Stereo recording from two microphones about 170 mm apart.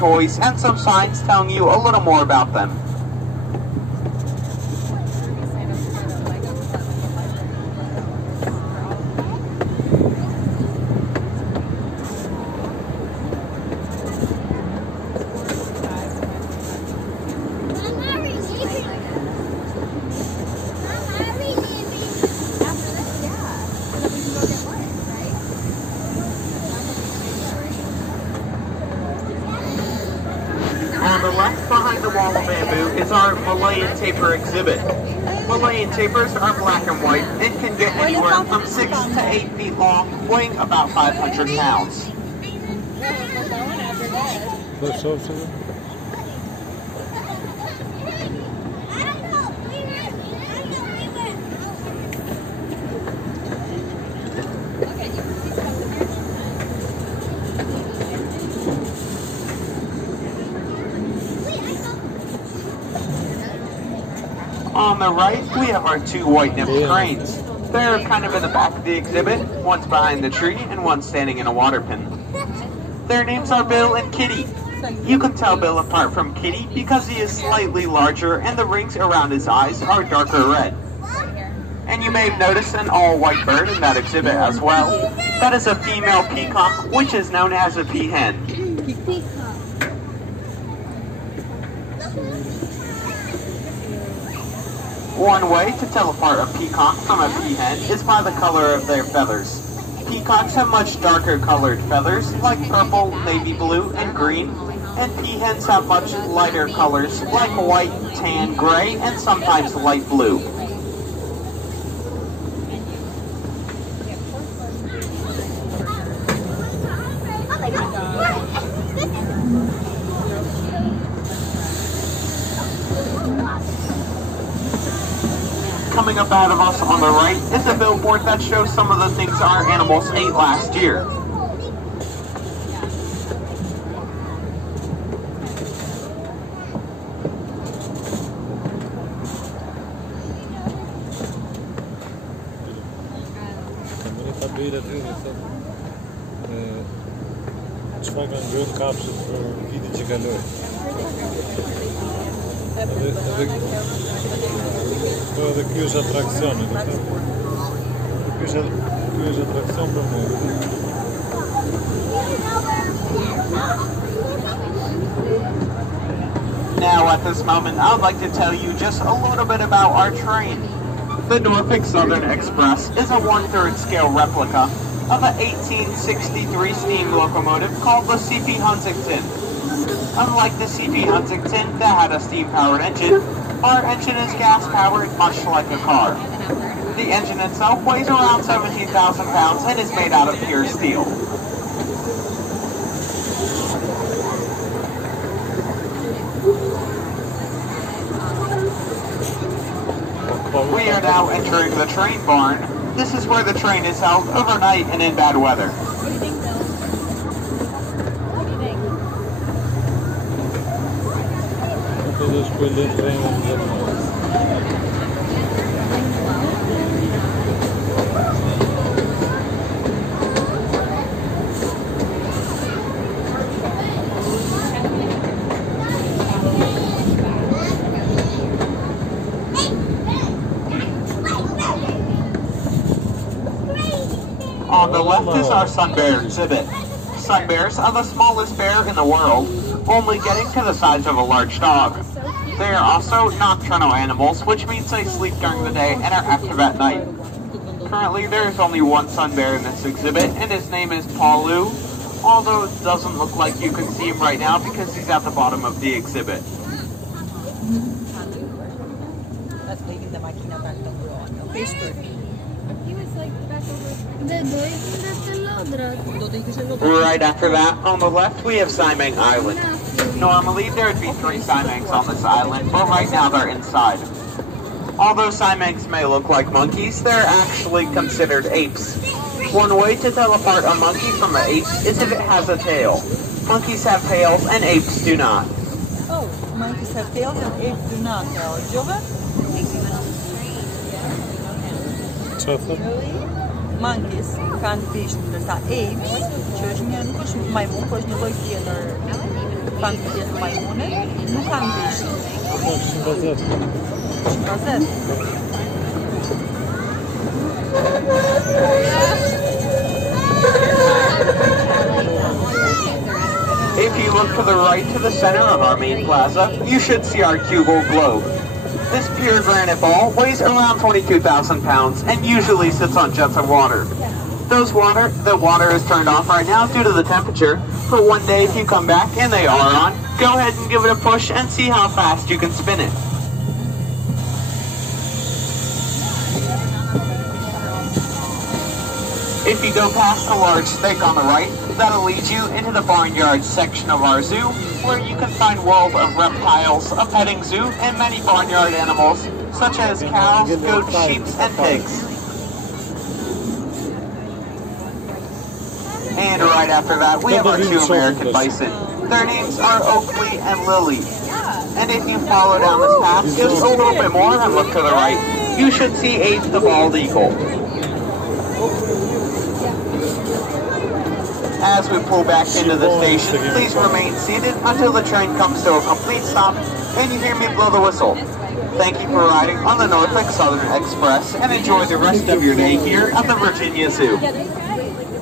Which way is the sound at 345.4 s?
30° right (ahead or behind).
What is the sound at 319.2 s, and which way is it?
Speech, 20° left (ahead or behind).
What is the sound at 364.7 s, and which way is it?
Speech, centre (ahead or behind).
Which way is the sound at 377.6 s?
20° right (ahead or behind).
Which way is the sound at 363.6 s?
15° right (ahead or behind).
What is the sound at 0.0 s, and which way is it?
Speech, 20° right (ahead or behind).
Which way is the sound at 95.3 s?
25° left (ahead or behind).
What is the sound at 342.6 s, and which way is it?
Speech, 15° right (ahead or behind).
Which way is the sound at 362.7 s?
20° right (ahead or behind).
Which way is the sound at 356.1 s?
15° right (ahead or behind).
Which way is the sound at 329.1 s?
Centre (ahead or behind).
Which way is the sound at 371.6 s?
25° right (ahead or behind).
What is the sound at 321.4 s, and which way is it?
Speech, 15° left (ahead or behind).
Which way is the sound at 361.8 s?
20° right (ahead or behind).